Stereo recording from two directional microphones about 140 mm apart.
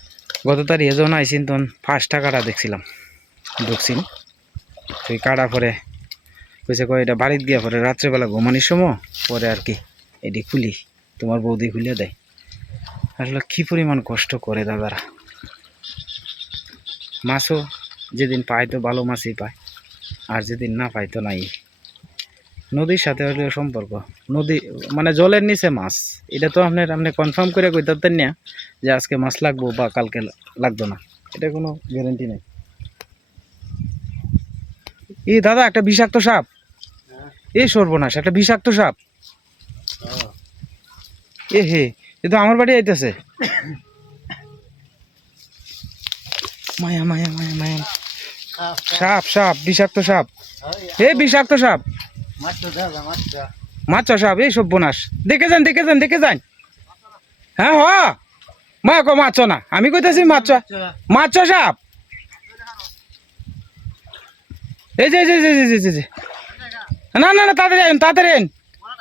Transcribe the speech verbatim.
গত তারিখে যখন আইসিন তখন পাঁচটা কাটা দেখছিলাম ঢুকছিন তুই কাটা পরে কইছে কয় এটা বাড়িতে গিয়া পরে রাত্রেবেলা ঘুমানির সময় পরে আর কি এটি খুলি তোমার বৌদি খুলিয়া দেয়। আসলে কী পরিমাণ কষ্ট করে দাদারা। মাছও যেদিন পায় তো ভালো মাছই পায়, আর যেদিন না পায় তো নাই। নদীর সাথে হলে সম্পর্ক নদী মানে জলের নিচে মাছ, এটা তো আপনার আপনি কনফার্ম করে কইতেন না যে আজকে মাছ লাগবো বা কালকে লাগতো না, এটা কোনো গ্যারেন্টি নেই। এই দাদা একটা বিষাক্ত সাপ, এই সর্বনাশ একটা বিষাক্ত সাপ। এ হে এ তো আমার বাড়ি আইতেছে। মায়া মায়া মায়া মায়া সাপ সাপ বিষাক্ত সাপ, এ বিষাক্ত সাপ মাছ সাপ, এই সর্বনাশ। দেখে যান দেখে যান দেখে যান। হ্যাঁ হ মা কো মাছ না, আমি কইতেছি মাছ মাছ সাপ। এই যে না না না তাড়াতাড়ি আইন তাড়াতাড়ি আইন।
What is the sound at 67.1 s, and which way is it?
Speech, 10° right (ahead or behind).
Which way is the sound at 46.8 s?
25° right (ahead or behind).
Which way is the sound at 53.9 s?
10° right (ahead or behind).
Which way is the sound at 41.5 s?
10° right (ahead or behind).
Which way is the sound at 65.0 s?
10° right (ahead or behind).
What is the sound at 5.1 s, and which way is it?
Speech, 10° right (ahead or behind).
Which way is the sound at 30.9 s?
10° right (ahead or behind).